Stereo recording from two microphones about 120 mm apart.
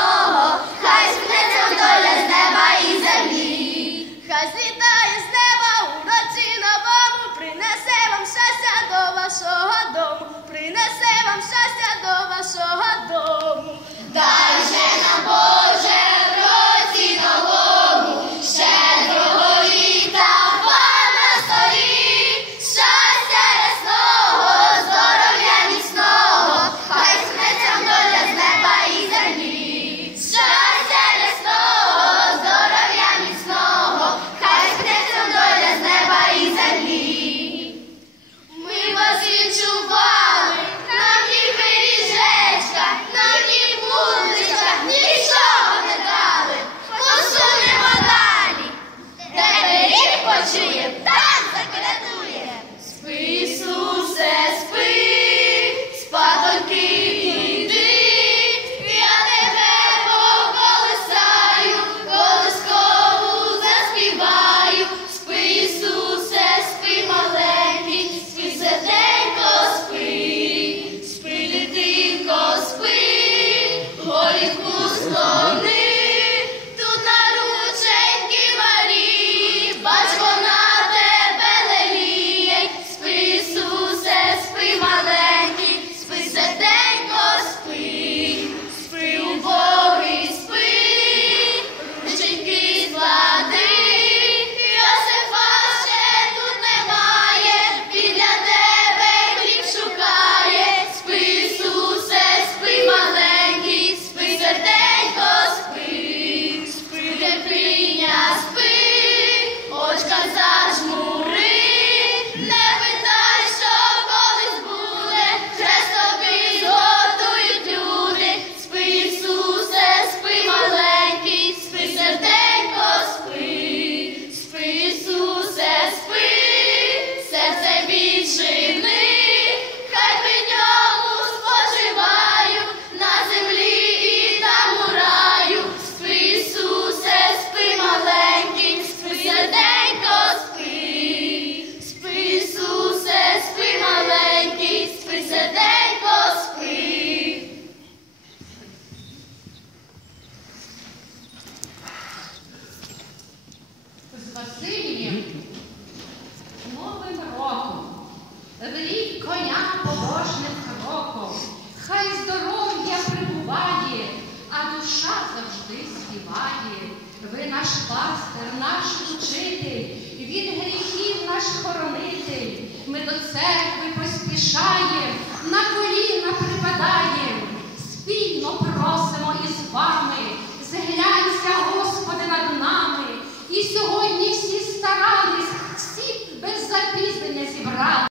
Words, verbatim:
О, хай спнеться доля з неба і землі, хай злітає з неба у році новому, принесе вам щастя до вашого дому, принесе вам щастя до вашого дому. Дай же нам, Боже, в році новому щедрого літа пана сторі, щастя ясного, здоров'я міцного, хай спнеться доля з неба і землі. Щастя ясного, здоров'я міцного, хай спнеться доля з неба і землі. Ми вас відчували, нам ні пиріжечка, нам ні булочка, нічого не дали. Посунемо далі, де пиріг почуєм, там заколядуєм. Спи, Ісусе, спи, спатоньки іди, я тебе поколисаю, колискову заспіваю. Спи, Ісусе, спи, маленький, спи, серденько, спи, спи, дитинко, спи, горіху слони, тут на рученьки Марії, бач, вона тебе леліє. Спи, Ісусе, спи, маленький, спи, серденько, спи, спи, убогий, спи, рученьки склади, Йосифа ще тут немає, він для тебе хліб шукає. Спи, Ісусе, спи, маленький, спи, серденько, спи, спи, терпіння, спи, очка зажмури, не питай, що колись буде, хрест тобі зготують люди. Спи, Ісусе, спи, маленький, спи, серденько, спи, спи, Ісусе, спи, серце відчини, хай при ньому спочиваю, на землі і там у раю. Спи, Ісусе, спи, маленький, спи, серденько, спи, спи, Ісусе, спи, маленький, спи, серденько, спи. З Василієм Новим роком, веліть коня побожним кроком, хай здоров'я прибуває, а душа завжди співає. Ви наш пастир, наш учитель, від гріхів наш хоронитель. Ми до церкви поспішаєм, на коліна припадаєм, спільно просимо із вами, зглянься, Господи, над нами. І сьогодні всі старались, всі без запізнення зібрали.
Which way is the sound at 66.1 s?
60° right (ahead or behind).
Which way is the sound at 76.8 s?
20° right (ahead or behind).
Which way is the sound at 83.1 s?
10° right (ahead or behind).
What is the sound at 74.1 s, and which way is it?
Chant, 50° right (ahead or behind).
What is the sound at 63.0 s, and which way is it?
Choir, 70° right (ahead or behind).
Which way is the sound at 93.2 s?
20° right (ahead or behind).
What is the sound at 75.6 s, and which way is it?
Choir, 25° right (ahead or behind).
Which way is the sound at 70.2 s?
50° right (ahead or behind).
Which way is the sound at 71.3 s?
65° right (ahead or behind).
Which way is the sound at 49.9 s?
Centre (ahead or behind).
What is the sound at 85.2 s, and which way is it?
Child singing, 15° right (ahead or behind).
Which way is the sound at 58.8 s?
65° right (ahead or behind).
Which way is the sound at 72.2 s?
50° right (ahead or behind).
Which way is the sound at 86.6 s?
20° right (ahead or behind).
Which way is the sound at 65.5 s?
50° right (ahead or behind).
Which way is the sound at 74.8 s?
5° left (ahead or behind).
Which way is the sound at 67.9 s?
70° right (ahead or behind).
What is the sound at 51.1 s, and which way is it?
Crowd, centre (ahead or behind).